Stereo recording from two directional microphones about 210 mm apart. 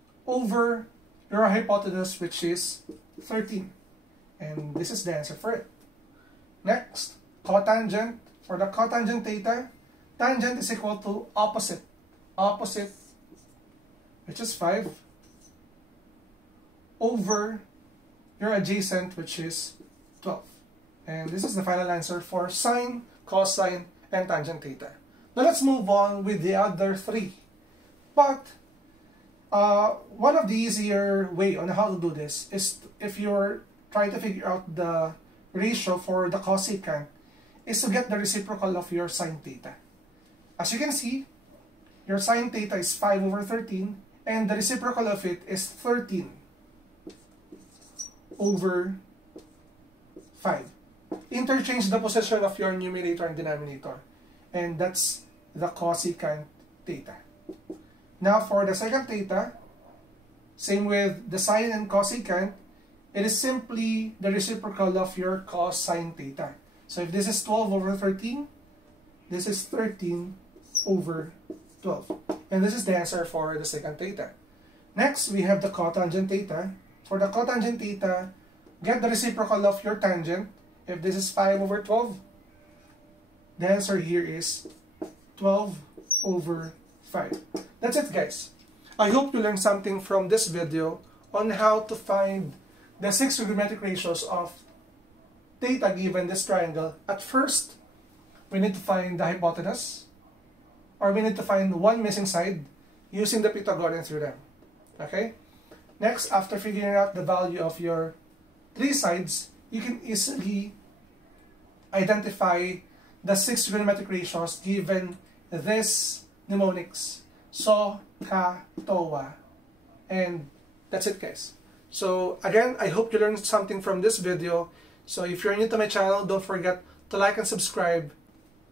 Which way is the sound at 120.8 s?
20° right (ahead or behind).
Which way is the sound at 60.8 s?
15° right (ahead or behind).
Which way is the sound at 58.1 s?
20° right (ahead or behind).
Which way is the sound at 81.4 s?
25° right (ahead or behind).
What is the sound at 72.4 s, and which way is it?
Speech, 20° right (ahead or behind).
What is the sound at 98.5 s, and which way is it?
Speech, 10° right (ahead or behind).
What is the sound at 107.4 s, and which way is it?
Speech, 15° right (ahead or behind).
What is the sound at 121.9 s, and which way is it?
Speech, 5° right (ahead or behind).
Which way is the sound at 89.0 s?
30° right (ahead or behind).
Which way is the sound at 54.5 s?
20° right (ahead or behind).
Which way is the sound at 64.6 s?
15° right (ahead or behind).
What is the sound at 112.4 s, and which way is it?
Speech, 15° right (ahead or behind).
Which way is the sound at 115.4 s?
10° right (ahead or behind).